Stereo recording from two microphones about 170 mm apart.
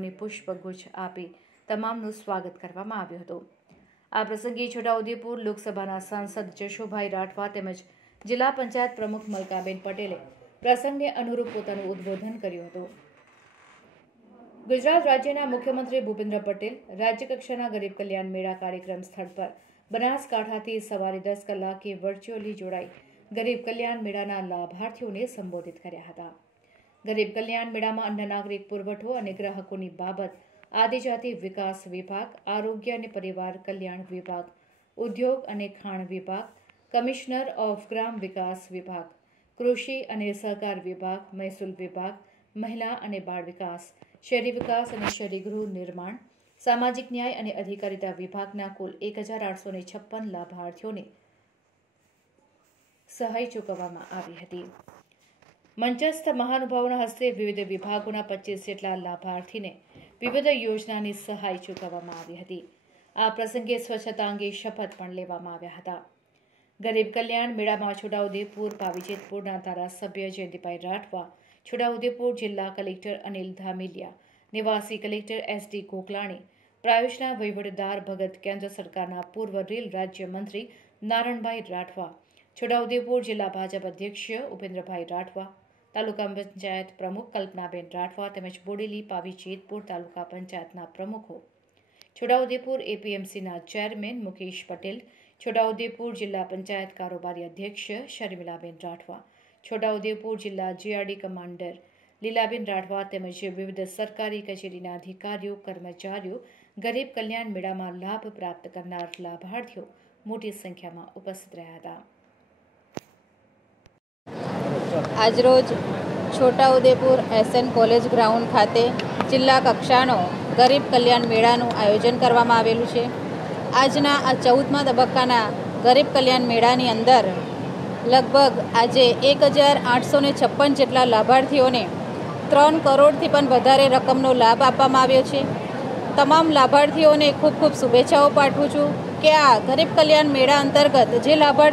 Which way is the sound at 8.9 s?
35° left (ahead or behind).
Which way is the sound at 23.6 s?
50° left (ahead or behind).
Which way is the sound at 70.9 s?
50° left (ahead or behind).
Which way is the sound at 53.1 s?
35° left (ahead or behind).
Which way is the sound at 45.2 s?
25° left (ahead or behind).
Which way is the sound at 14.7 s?
40° left (ahead or behind).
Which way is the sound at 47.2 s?
30° left (ahead or behind).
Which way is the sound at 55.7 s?
50° left (ahead or behind).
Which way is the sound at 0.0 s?
25° left (ahead or behind).